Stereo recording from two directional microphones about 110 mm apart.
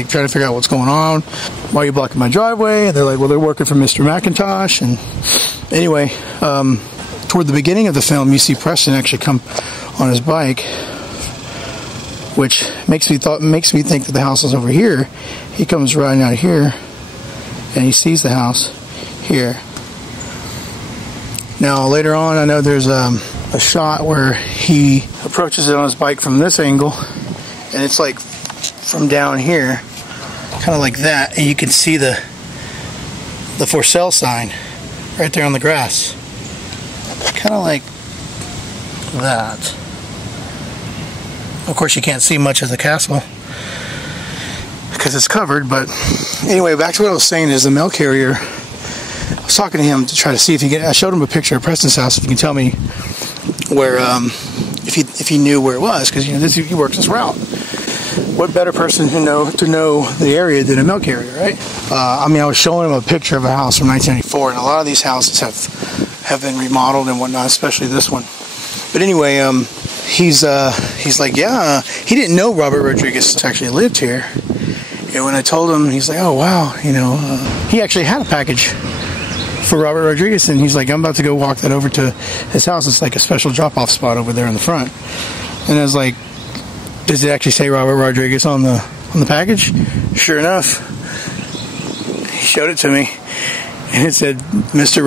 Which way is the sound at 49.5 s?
Centre (ahead or behind).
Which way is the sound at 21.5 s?
5° left (ahead or behind).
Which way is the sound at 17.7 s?
10° left (ahead or behind).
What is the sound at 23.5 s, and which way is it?
Speech, 20° left (ahead or behind).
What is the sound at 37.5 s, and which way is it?
Speech, centre (ahead or behind).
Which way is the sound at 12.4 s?
15° left (ahead or behind).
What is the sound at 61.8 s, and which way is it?
Speech, 5° left (ahead or behind).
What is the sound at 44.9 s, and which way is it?
Speech, 5° left (ahead or behind).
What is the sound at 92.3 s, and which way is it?
Speech, 20° left (ahead or behind).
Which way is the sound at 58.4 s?
20° left (ahead or behind).